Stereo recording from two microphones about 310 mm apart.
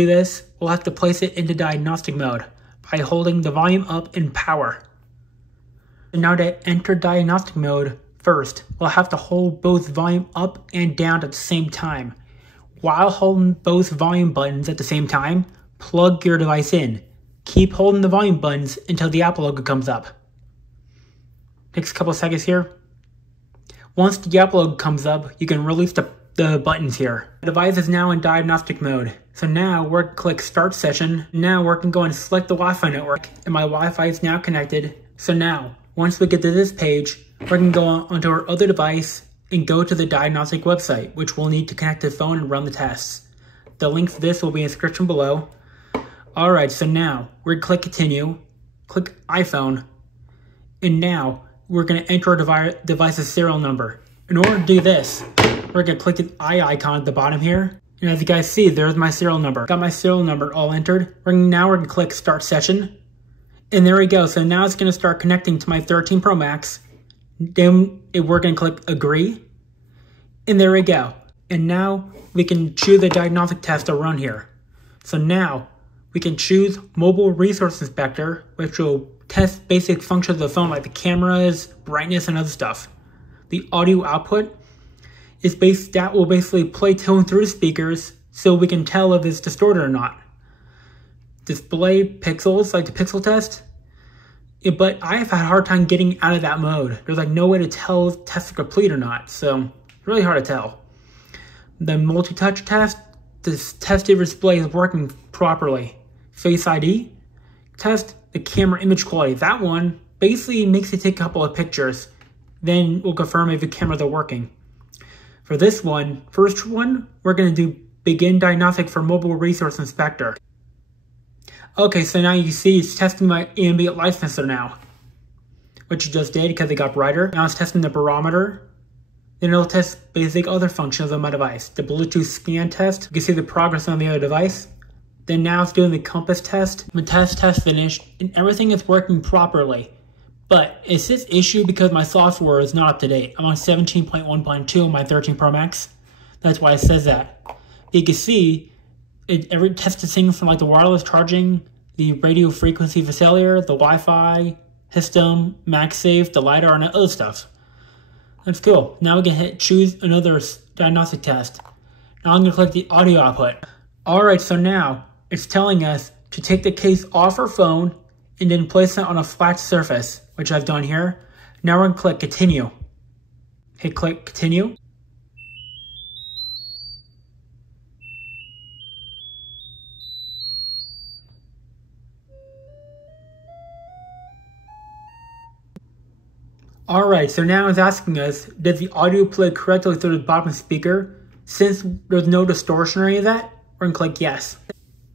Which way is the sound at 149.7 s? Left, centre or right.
Right.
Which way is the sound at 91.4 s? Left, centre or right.
Centre.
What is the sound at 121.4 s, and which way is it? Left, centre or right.
Speech, centre.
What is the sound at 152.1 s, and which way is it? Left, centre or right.
Speech, right.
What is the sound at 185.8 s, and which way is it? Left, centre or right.
Hum, centre.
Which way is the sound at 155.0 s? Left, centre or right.
Right.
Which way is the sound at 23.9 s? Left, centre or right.
Centre.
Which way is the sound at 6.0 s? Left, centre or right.
Centre.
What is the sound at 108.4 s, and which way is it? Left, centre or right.
Speech, centre.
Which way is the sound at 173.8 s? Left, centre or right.
Centre.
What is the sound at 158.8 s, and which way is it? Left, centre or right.
Speech, right.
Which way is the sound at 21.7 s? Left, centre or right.
Centre.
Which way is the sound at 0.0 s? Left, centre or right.
Centre.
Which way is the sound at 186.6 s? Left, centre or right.
Centre.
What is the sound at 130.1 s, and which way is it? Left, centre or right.
Speech, centre.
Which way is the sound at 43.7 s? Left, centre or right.
Centre.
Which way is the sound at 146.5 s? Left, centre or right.
Right.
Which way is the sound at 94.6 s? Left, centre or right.
Centre.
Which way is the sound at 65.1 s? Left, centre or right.
Centre.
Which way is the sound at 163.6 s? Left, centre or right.
Centre.